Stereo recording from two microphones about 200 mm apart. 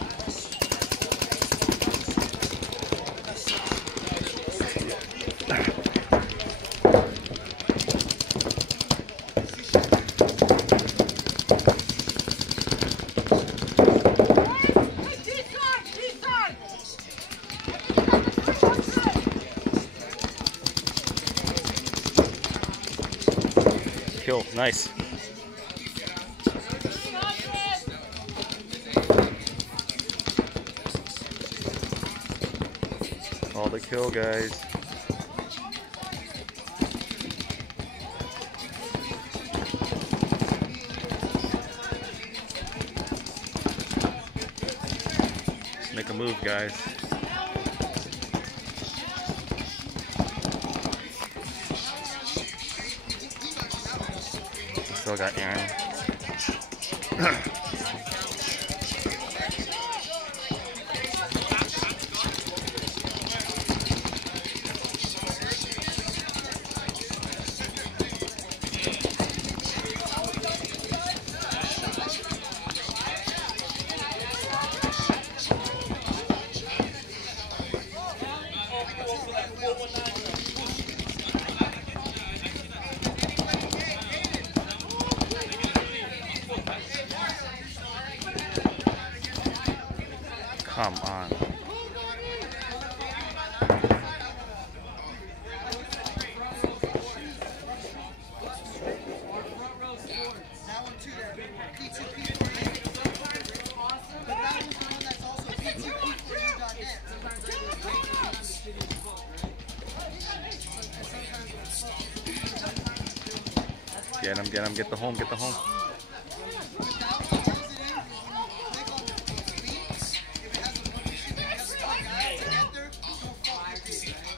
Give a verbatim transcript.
Cool, nice. All the kill, guys. Let's make a move, guys. Still got Aaron. Come on. Get him, get him, get the home, get the home.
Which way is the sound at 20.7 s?
25° left (ahead or behind).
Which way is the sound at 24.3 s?
Centre (ahead or behind).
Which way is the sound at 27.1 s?
30° left (ahead or behind).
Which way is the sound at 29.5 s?
30° left (ahead or behind).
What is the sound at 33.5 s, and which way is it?
Speech, 10° right (ahead or behind).